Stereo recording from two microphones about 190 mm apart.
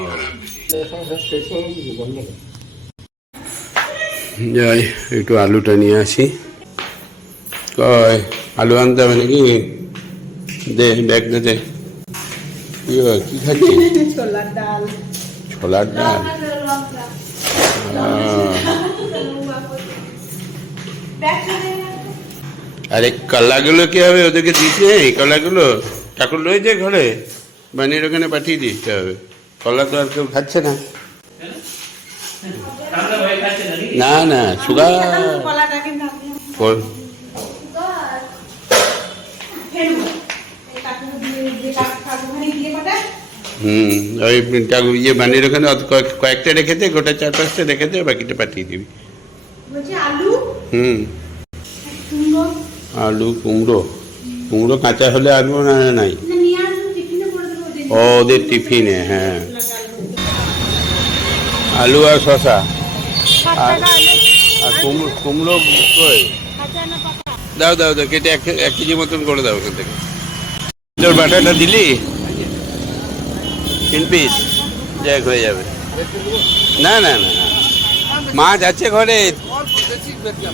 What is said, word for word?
যাই একটু আলুটা নিয়ে আসি। কয় আলু আনতে হবে নাকি? দে ব্যাগ দে দে। কি কি খাচ্ছি? ছোলার ডাল। ছোলার ডাল আরে কলাগুলো কি হবে? ওদেরকে দিতে নেই কলাগুলো? ঠাকুর লয়ে যায় ঘরে, বানিয়ে ওখানে পাঠিয়ে দিতে হবে। কলা তো আর কেউ খাচ্ছে না। না না সুগার হুম ওই ইয়ে বানিয়ে ওখানে কয়েকটা রেখে দে, গোটা চার পাঁচটা রেখে দে, বাকিটা পাঠিয়ে দিবি। হুম আলু কুমড়ো। কুমড়ো কাঁচা হলে আলু না নাই? ও ওদের টিফিনে। হ্যাঁ আলু আর শশা আর কুমড়ো। কুমড়ো কই দাও দাও দাও কেটে এক এক কেজি মতন করে দাও ওখান থেকে। তোর বাটাটা দিলি তিন পিস যাক হয়ে যাবে। না না না মাছ আছে ঘরে।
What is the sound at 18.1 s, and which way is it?
Speech, 5° left (ahead or behind).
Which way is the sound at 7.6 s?
10° left (ahead or behind).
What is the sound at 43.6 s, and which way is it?
A man's voice, centre (ahead or behind).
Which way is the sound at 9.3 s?
30° left (ahead or behind).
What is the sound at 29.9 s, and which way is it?
A man's voice, 15° left (ahead or behind).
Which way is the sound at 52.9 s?
15° left (ahead or behind).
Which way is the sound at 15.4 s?
15° left (ahead or behind).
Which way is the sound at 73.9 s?
Centre (ahead or behind).